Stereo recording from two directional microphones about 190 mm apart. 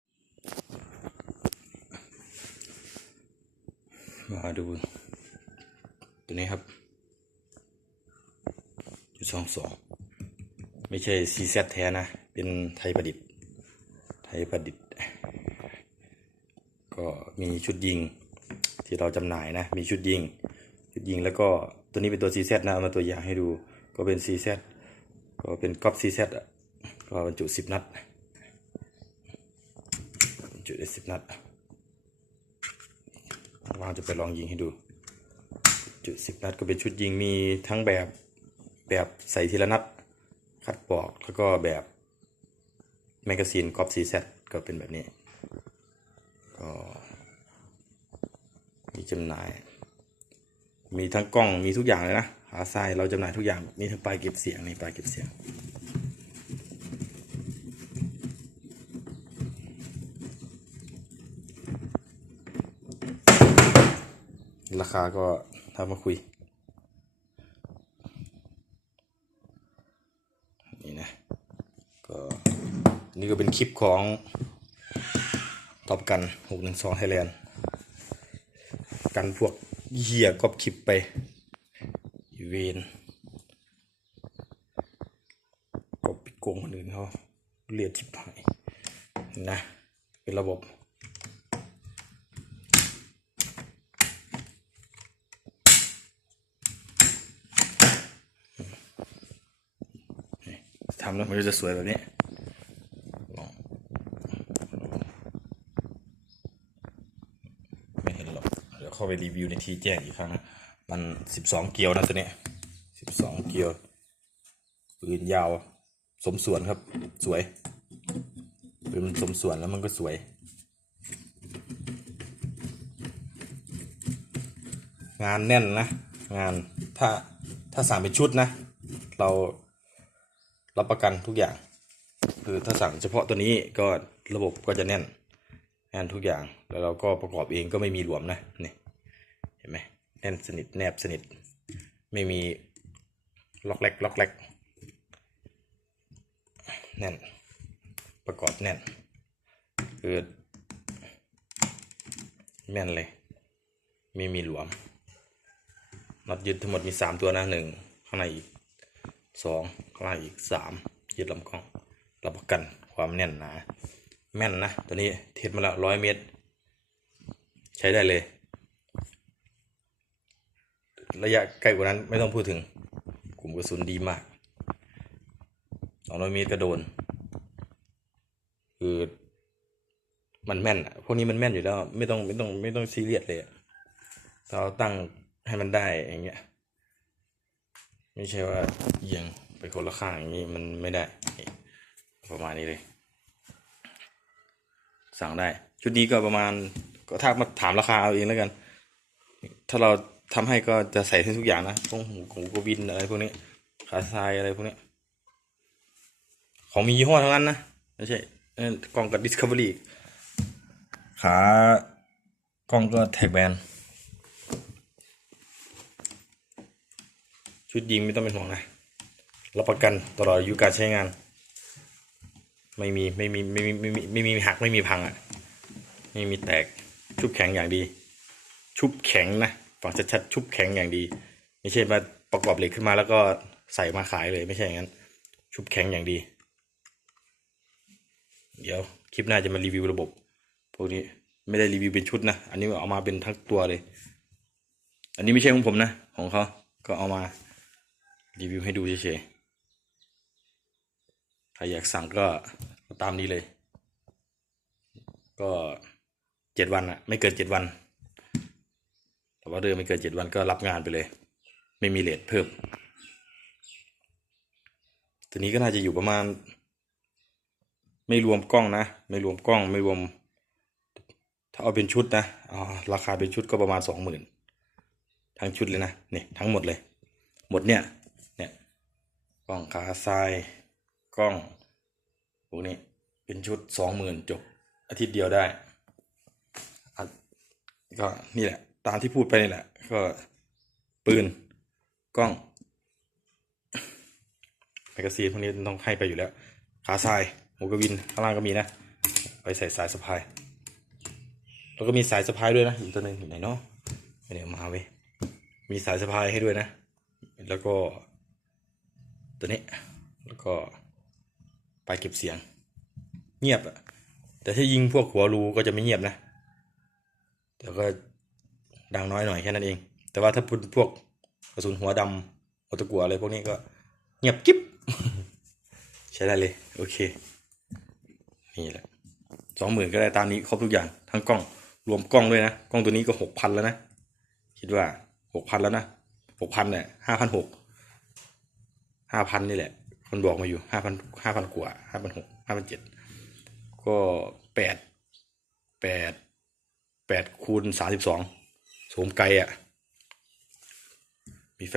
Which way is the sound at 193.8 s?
10° left (ahead or behind).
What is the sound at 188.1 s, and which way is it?
Speech, 15° left (ahead or behind).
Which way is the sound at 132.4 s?
15° left (ahead or behind).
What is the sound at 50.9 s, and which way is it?
Speech, 20° left (ahead or behind).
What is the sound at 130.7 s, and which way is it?
Speech, centre (ahead or behind).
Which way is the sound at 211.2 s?
35° left (ahead or behind).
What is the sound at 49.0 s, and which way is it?
Speech, 20° left (ahead or behind).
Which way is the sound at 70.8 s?
15° left (ahead or behind).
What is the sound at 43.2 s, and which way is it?
Speech, 15° left (ahead or behind).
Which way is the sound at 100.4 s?
15° left (ahead or behind).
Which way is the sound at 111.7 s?
Centre (ahead or behind).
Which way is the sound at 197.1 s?
15° left (ahead or behind).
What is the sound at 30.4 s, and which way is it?
Speech, 10° left (ahead or behind).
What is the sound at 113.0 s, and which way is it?
Music, 10° left (ahead or behind).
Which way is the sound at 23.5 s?
10° left (ahead or behind).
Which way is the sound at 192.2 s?
Centre (ahead or behind).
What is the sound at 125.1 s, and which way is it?
Speech, centre (ahead or behind).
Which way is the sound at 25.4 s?
10° left (ahead or behind).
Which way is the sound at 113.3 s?
10° right (ahead or behind).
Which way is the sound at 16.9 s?
15° left (ahead or behind).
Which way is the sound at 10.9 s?
10° left (ahead or behind).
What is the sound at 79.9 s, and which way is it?
Speech, 25° left (ahead or behind).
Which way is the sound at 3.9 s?
15° left (ahead or behind).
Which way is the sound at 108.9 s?
25° left (ahead or behind).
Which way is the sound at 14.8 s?
15° left (ahead or behind).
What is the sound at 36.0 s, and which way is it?
Speech, 10° left (ahead or behind).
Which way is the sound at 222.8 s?
5° left (ahead or behind).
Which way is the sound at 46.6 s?
15° left (ahead or behind).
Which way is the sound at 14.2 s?
15° left (ahead or behind).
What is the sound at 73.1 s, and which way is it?
Speech, 20° left (ahead or behind).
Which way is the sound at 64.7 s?
20° left (ahead or behind).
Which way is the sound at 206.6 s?
10° left (ahead or behind).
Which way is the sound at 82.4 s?
5° left (ahead or behind).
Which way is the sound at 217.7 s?
10° left (ahead or behind).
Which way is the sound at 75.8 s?
20° left (ahead or behind).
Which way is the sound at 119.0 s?
5° right (ahead or behind).